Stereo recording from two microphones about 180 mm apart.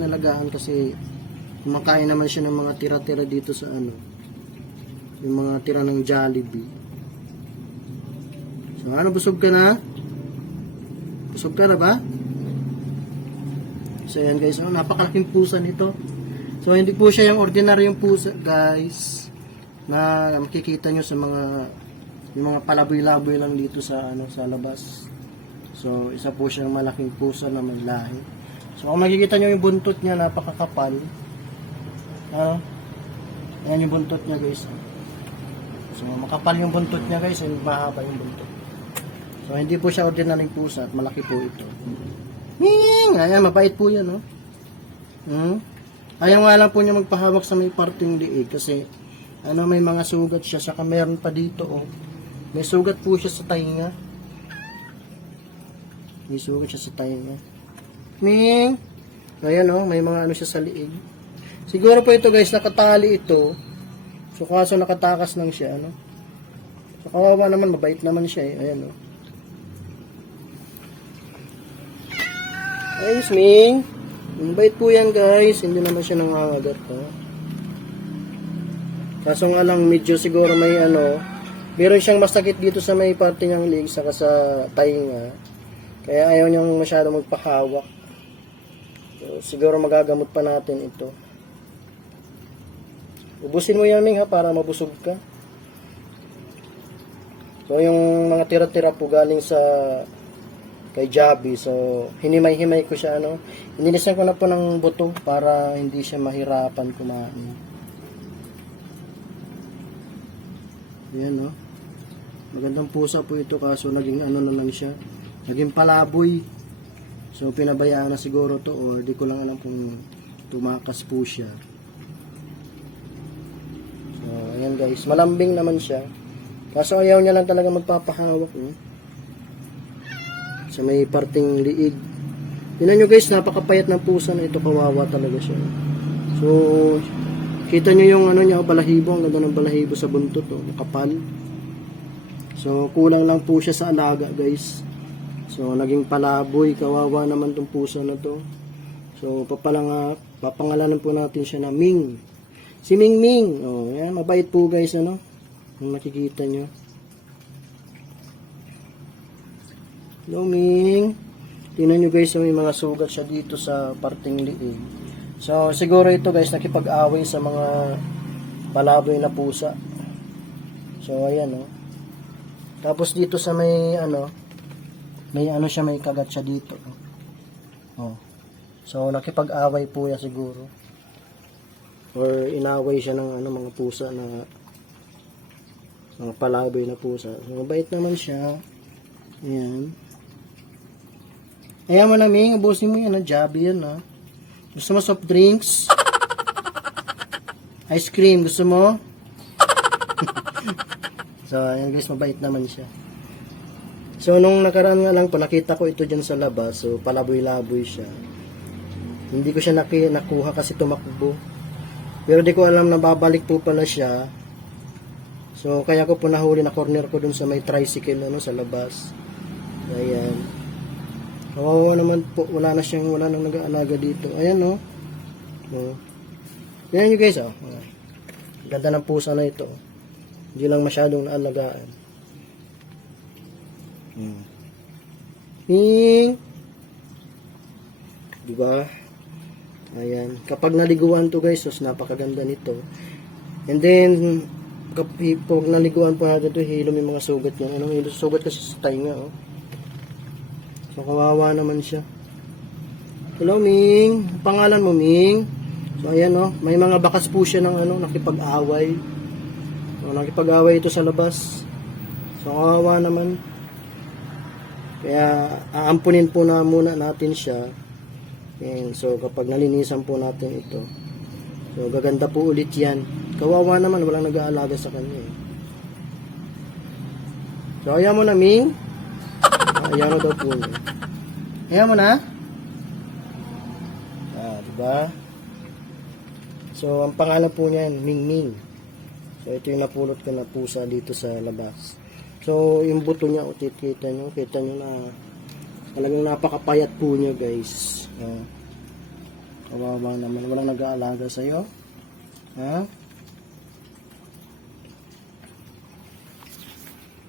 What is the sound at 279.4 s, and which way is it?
Frog, centre (ahead or behind).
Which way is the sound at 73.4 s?
35° left (ahead or behind).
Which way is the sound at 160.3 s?
45° left (ahead or behind).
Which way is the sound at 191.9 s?
45° left (ahead or behind).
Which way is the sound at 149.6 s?
45° left (ahead or behind).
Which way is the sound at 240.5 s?
45° left (ahead or behind).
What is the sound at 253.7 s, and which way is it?
A man's voice, 40° left (ahead or behind).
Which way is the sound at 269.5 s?
35° left (ahead or behind).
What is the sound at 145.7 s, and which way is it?
Speech, 30° left (ahead or behind).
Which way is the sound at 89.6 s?
50° left (ahead or behind).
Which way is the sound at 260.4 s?
40° left (ahead or behind).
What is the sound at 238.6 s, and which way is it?
A man's voice, 40° left (ahead or behind).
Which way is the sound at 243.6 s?
45° left (ahead or behind).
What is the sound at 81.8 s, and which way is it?
Speech, 50° left (ahead or behind).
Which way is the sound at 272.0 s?
40° left (ahead or behind).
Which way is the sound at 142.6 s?
45° left (ahead or behind).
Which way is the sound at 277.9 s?
40° left (ahead or behind).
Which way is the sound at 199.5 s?
Centre (ahead or behind).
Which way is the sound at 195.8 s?
Centre (ahead or behind).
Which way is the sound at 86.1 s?
50° left (ahead or behind).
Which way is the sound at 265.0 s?
40° left (ahead or behind).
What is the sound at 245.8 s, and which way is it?
A man's voice, 45° left (ahead or behind).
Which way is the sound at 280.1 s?
Centre (ahead or behind).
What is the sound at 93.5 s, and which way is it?
Speech, 45° left (ahead or behind).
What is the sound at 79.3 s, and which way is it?
Speech, 45° left (ahead or behind).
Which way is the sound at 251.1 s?
45° left (ahead or behind).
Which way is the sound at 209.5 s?
45° left (ahead or behind).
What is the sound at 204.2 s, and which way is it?
Speech, 45° left (ahead or behind).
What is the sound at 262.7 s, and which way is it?
Speech, 45° left (ahead or behind).